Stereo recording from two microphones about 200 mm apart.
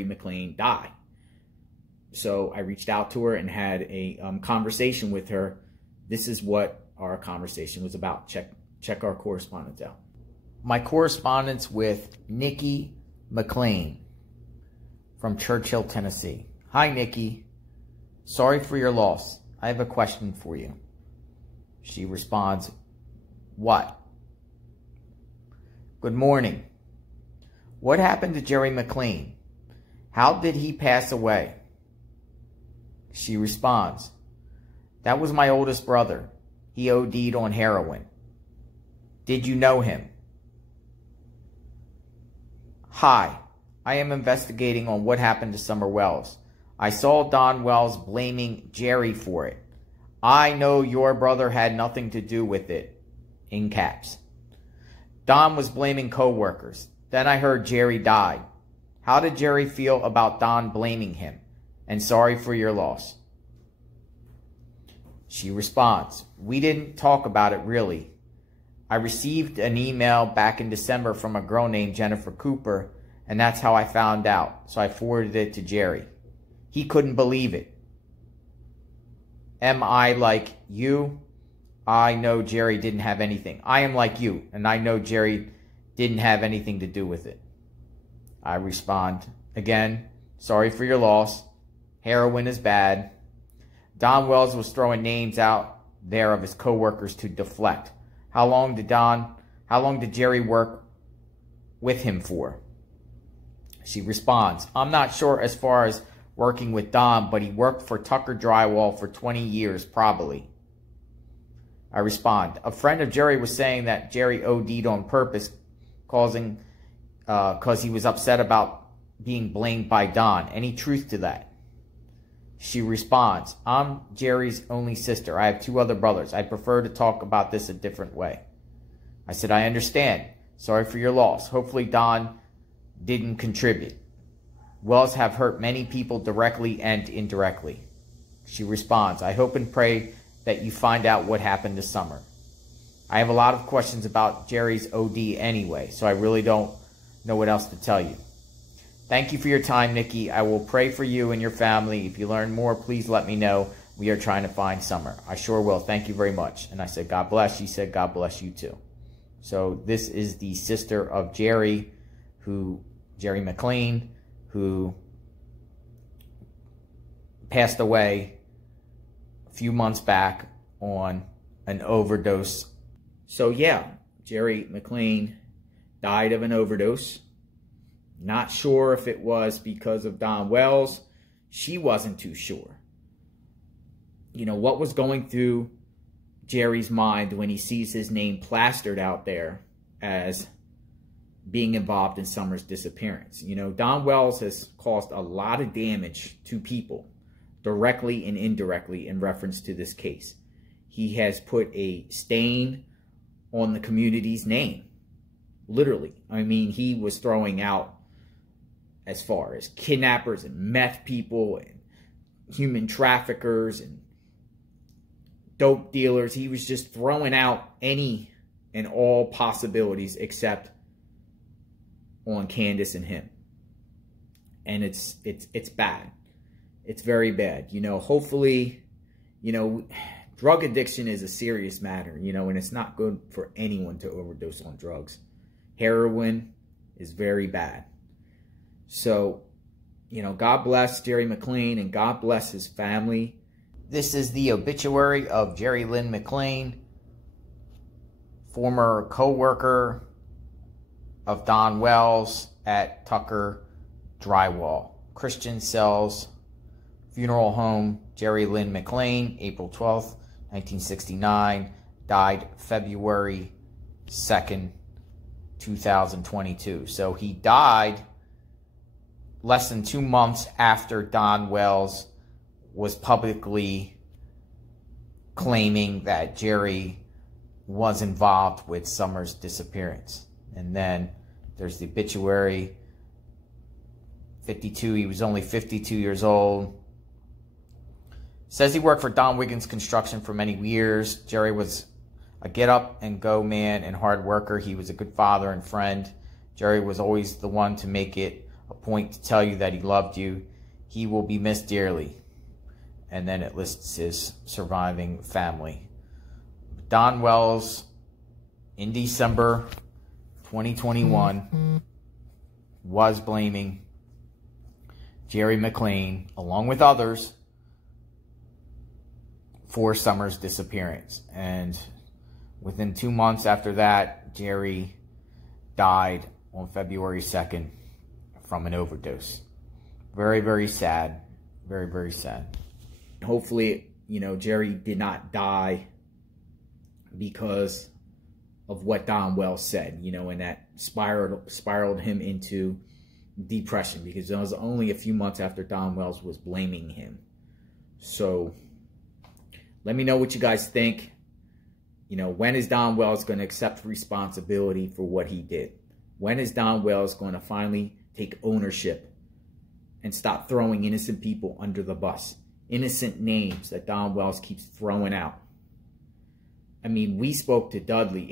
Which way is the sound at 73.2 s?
10° right (ahead or behind).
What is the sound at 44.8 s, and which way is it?
Speech, centre (ahead or behind).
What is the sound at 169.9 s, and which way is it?
Speech, 15° right (ahead or behind).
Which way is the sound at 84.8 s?
10° left (ahead or behind).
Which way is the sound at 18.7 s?
10° left (ahead or behind).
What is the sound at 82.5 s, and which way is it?
Speech, 10° right (ahead or behind).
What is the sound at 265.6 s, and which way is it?
Speech, centre (ahead or behind).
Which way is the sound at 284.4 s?
Centre (ahead or behind).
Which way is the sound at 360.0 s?
15° right (ahead or behind).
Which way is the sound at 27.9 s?
10° left (ahead or behind).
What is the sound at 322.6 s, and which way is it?
A man's voice, 10° left (ahead or behind).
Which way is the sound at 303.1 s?
5° right (ahead or behind).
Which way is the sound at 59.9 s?
10° left (ahead or behind).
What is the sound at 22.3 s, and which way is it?
A man's voice, 5° left (ahead or behind).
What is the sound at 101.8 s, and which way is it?
Speech, 10° right (ahead or behind).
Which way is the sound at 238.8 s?
15° right (ahead or behind).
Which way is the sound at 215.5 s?
15° right (ahead or behind).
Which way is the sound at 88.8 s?
Centre (ahead or behind).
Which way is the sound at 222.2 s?
15° right (ahead or behind).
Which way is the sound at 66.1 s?
10° right (ahead or behind).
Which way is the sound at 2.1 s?
10° right (ahead or behind).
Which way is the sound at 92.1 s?
10° left (ahead or behind).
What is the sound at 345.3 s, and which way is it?
Speech, 15° right (ahead or behind).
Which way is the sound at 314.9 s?
10° left (ahead or behind).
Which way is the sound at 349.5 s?
15° right (ahead or behind).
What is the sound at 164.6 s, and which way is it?
Speech, centre (ahead or behind).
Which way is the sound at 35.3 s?
5° left (ahead or behind).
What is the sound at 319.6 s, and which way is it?
Speech, 10° left (ahead or behind).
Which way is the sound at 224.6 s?
15° right (ahead or behind).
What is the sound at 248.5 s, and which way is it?
Speech, centre (ahead or behind).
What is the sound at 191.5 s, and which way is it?
Speech, 10° right (ahead or behind).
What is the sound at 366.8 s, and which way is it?
Speech, 15° right (ahead or behind).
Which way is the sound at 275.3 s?
Centre (ahead or behind).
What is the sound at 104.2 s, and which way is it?
Speech, 5° left (ahead or behind).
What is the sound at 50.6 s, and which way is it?
Speech, 5° left (ahead or behind).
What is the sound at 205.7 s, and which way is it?
Speech, 15° right (ahead or behind).